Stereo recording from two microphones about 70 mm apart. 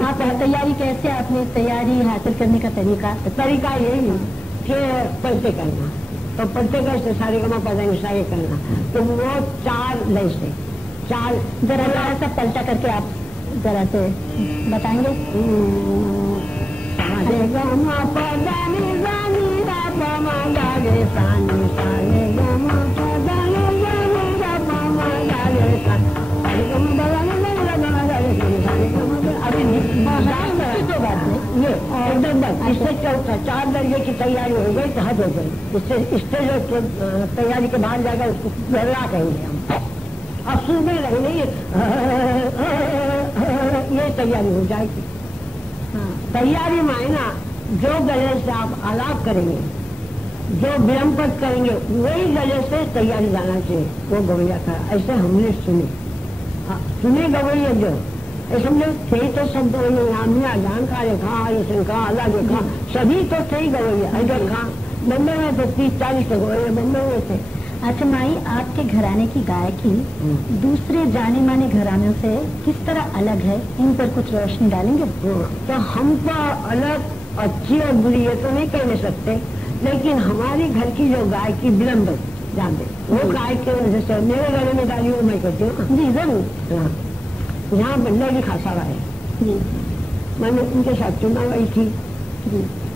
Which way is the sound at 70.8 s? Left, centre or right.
Centre.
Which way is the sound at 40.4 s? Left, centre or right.
Centre.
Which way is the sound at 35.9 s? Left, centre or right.
Centre.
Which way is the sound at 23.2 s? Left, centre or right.
Centre.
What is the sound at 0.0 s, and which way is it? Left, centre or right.
A woman's voice, centre.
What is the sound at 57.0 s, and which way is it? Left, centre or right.
Speech, centre.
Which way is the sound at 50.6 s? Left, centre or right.
Centre.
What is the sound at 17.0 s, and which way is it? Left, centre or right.
Music, centre.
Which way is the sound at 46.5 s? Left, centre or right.
Centre.